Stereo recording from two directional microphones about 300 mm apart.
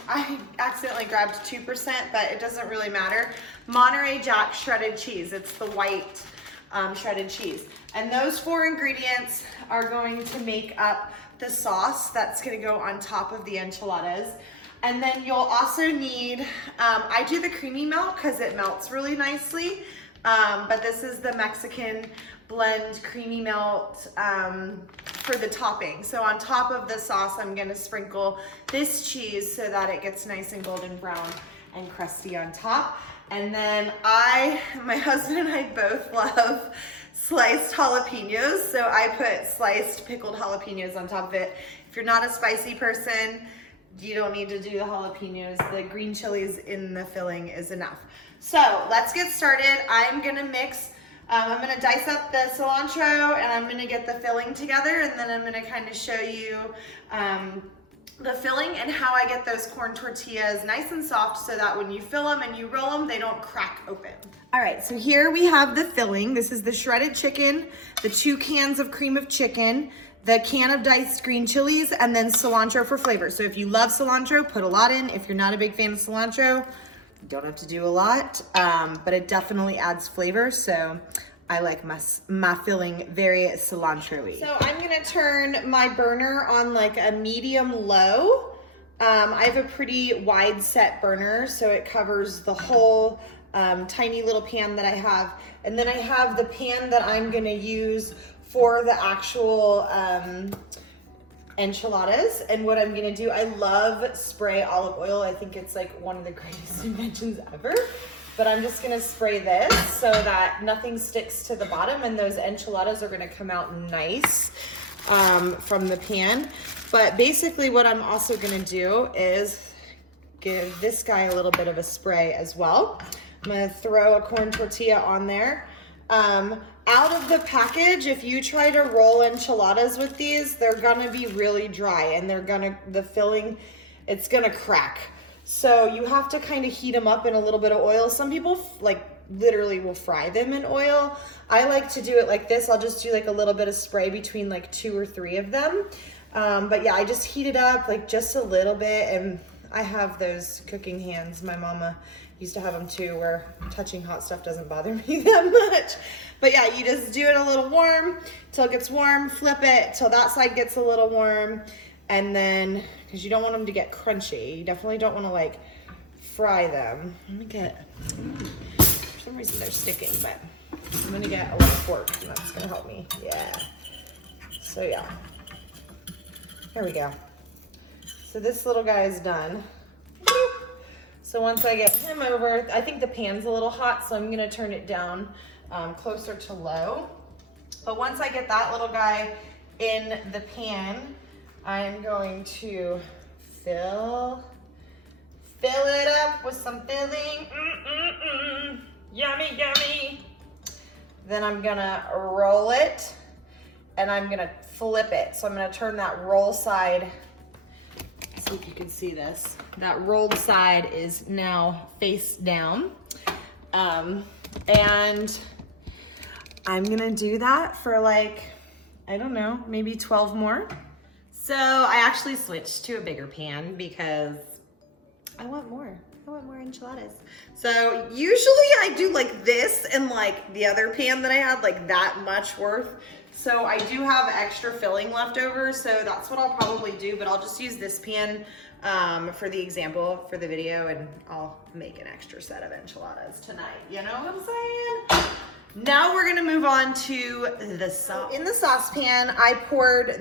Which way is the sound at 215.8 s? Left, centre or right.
Centre.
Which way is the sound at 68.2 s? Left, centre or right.
Centre.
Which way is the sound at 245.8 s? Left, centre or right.
Centre.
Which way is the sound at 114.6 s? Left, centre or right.
Centre.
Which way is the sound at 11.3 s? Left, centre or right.
Centre.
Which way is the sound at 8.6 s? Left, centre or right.
Centre.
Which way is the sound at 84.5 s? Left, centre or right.
Centre.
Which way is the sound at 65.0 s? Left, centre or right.
Centre.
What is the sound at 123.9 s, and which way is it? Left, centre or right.
A woman's voice, centre.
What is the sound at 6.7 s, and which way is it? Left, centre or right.
A woman's voice, centre.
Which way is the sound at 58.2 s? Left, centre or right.
Centre.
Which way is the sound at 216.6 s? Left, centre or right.
Centre.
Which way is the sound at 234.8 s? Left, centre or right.
Centre.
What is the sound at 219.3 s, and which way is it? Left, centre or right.
Speech, centre.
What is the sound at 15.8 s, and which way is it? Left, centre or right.
A woman's voice, centre.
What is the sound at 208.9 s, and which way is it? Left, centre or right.
Speech, centre.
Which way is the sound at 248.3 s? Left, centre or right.
Centre.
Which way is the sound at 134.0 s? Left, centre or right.
Centre.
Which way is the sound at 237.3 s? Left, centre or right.
Centre.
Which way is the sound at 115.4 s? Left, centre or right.
Left.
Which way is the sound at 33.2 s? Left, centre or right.
Centre.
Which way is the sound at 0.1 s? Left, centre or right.
Centre.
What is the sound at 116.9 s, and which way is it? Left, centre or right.
A woman's voice, centre.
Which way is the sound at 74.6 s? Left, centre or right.
Centre.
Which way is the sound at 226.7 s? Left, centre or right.
Centre.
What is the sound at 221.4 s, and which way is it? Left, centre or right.
A woman's voice, centre.